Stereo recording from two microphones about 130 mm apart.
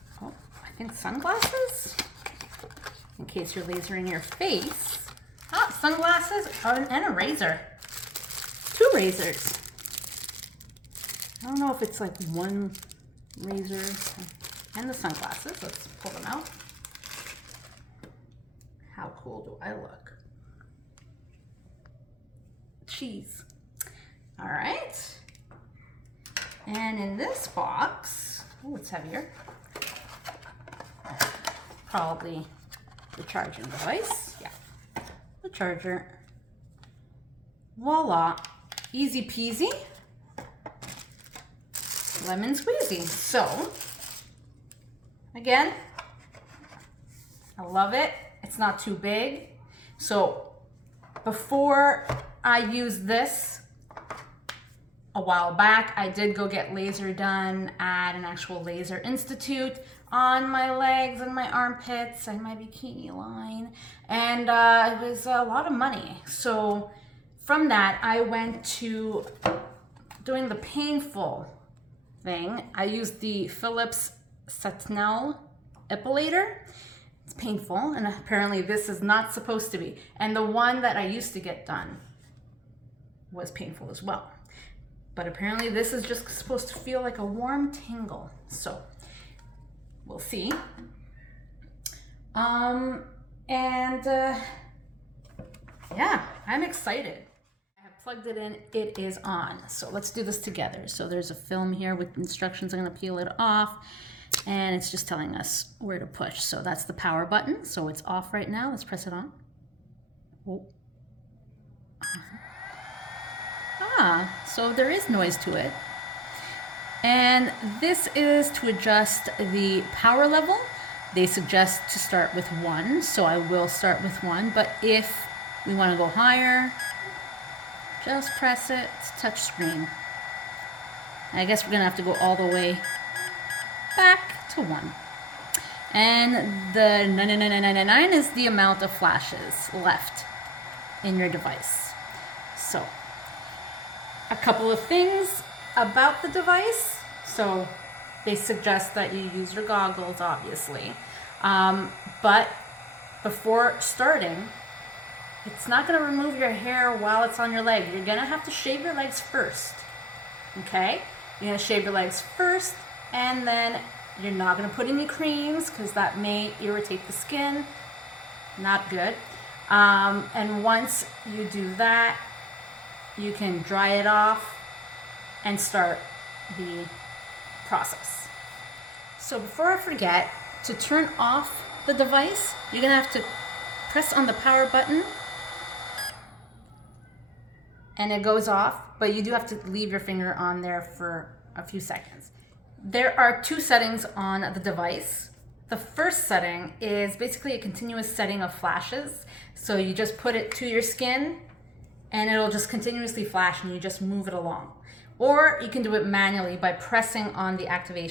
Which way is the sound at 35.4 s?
15° right (ahead or behind).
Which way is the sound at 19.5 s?
5° right (ahead or behind).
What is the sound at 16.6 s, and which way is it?
Crushing, 10° right (ahead or behind).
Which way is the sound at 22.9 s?
5° right (ahead or behind).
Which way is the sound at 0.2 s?
10° right (ahead or behind).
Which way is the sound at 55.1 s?
5° right (ahead or behind).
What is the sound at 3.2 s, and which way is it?
Speech, 10° right (ahead or behind).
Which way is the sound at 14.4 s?
10° right (ahead or behind).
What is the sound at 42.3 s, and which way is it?
A woman's voice, 10° right (ahead or behind).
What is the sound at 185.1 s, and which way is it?
Beep, centre (ahead or behind).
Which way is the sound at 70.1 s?
15° right (ahead or behind).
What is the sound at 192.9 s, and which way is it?
Speech, 10° right (ahead or behind).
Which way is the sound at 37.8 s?
15° right (ahead or behind).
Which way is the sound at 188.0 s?
30° right (ahead or behind).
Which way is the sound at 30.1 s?
5° right (ahead or behind).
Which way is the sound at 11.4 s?
20° right (ahead or behind).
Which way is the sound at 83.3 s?
10° right (ahead or behind).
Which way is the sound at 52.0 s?
15° right (ahead or behind).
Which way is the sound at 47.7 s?
15° right (ahead or behind).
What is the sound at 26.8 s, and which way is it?
A woman's voice, centre (ahead or behind).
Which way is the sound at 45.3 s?
10° right (ahead or behind).